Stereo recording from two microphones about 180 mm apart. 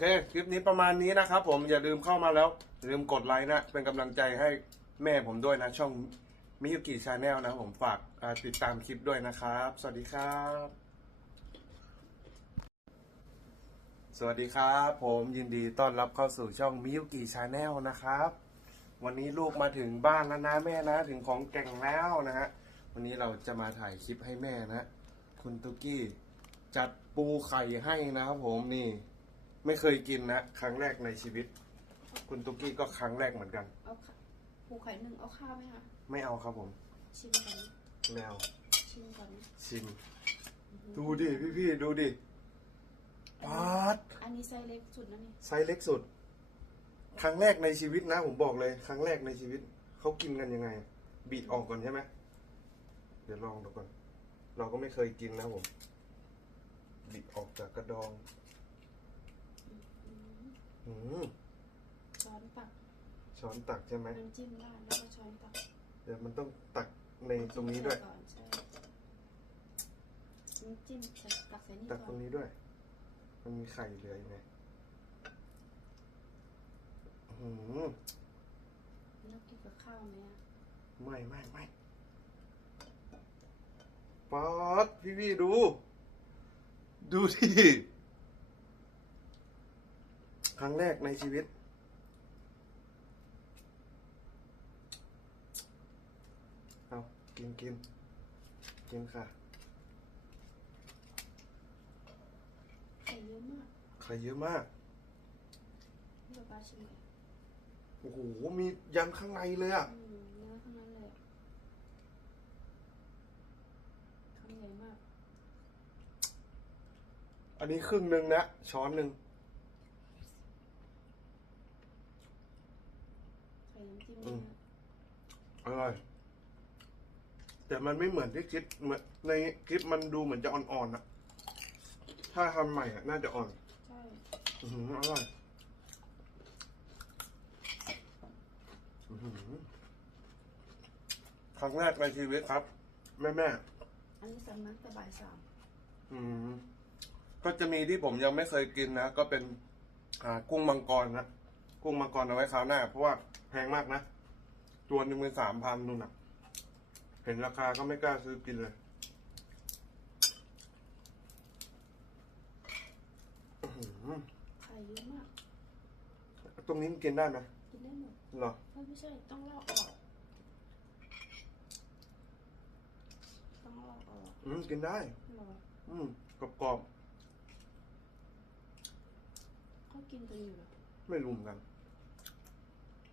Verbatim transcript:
โอเคคลิปนี้ประมาณนี้นะครับผมอย่าลืมเข้ามาแล้วอย่าลืมกดไลค์นะเป็นกำลังใจให้แม่ผมด้วยนะช่องมิยุกิชาแนลนะผมฝากติดตามคลิปด้วยนะครับสวัสดีครับสวัสดีครับผมยินดีต้อนรับเข้าสู่ช่องมิยุกิชาแนลนะครับวันนี้ลูกมาถึงบ้านแล้วนะแม่นะถึงของแก่งแล้วนะฮะวันนี้เราจะมาถ่ายคลิปให้แม่นะคุณตุกี้จัดปูไข่ให้นะครับผมนี่ไม่เคยกินนะครั้งแรกในชีวิตคุณตุกี้ก็ครั้งแรกเหมือนกันเอาปูไข่หนึ่งเอาข้าวไหมคะไม่เอาครับผมชิมก่อนไม่เอาชิมก่อนชิมดูดิพี่ๆดูดิปัดอันนี้ไซส์เล็กสุดนะนี่ไซส์เล็กสุดครั้งแรกในชีวิตนะผมบอกเลยครั้งแรกในชีวิตเขากินกันยังไงบีบออกก่อนใช่ไหมเดี๋ยวลองดูก่อนเราก็ไม่เคยกินนะผมบีบออกจากกระดองอืมช้อนตักช้อนตักใช่ไหมน้ำจิ้มราดแล้วก็ช้อนตักเดี๋ยวมันต้องตักในตรงนี้ด้วยน้ำจิ้มตักใส่นี่ตักตรงนี้ด้วยมันมีไข่เหลืออยู่ไงอืมแล้วกินกับข้าวไหมอ่ะไม่ไม่ไม่ป๊อดพี่พี่ดูดูที่ครั้งแรกในชีวิตเอากินกินกินค่ะไข่เยอะมากไข่เยอะมากนี่ป้าชิมเลยโอ้โหมียันข้างในเลยอ่ะเนื้อข้างนั้นเลยคำใหญ่มากอันนี้ครึ่งหนึ่งนะช้อนหนึ่งใส่น้ำจิ้มอร่อยแต่มันไม่เหมือนที่คิดเหมือนในคลิปมันดูเหมือนจะอ่อนๆอะถ้าทำใหม่อะน่าจะอ่อนใช่อืออร่อยครั้งแรกในชีวิตครับแม่แม่อันนี้สั่งมาแต่บ่ายสามอืมก็จะมีที่ผมยังไม่เคยกินนะก็เป็นอ่ากุ้งมังกรนะกุ้งมังกรเอาไว้คราวหน้าเพราะว่าแพงมากนะตัวหนึ่งเป็นสามพันนู่นน่ะเห็นราคาก็ไม่กล้าซื้อกินเลยไข่เยอะมากตรงนี้มันกินได้ไหมกินได้หมดหรอไม่ใช่ต้องลอกออกต้องลอกออกอืมกินได้หรออืมกรอบกรอบเขากินกันอยู่หรอไม่รู้เหมือนกัน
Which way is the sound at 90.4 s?
10° right (ahead or behind).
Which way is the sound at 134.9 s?
5° left (ahead or behind).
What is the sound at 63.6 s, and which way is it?
A man's voice, 10° right (ahead or behind).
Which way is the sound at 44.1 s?
35° left (ahead or behind).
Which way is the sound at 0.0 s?
10° right (ahead or behind).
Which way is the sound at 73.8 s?
10° right (ahead or behind).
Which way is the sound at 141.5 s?
15° right (ahead or behind).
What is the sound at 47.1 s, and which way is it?
A man's voice, 15° right (ahead or behind).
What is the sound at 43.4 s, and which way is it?
Speech, 10° right (ahead or behind).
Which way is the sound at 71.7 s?
25° left (ahead or behind).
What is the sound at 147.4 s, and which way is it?
A man's voice, 15° right (ahead or behind).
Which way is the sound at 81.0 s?
15° right (ahead or behind).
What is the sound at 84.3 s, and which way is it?
Speech, 15° right (ahead or behind).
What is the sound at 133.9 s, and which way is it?
Dishes, 30° left (ahead or behind).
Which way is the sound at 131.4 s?
30° left (ahead or behind).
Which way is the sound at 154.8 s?
10° right (ahead or behind).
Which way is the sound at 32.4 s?
15° right (ahead or behind).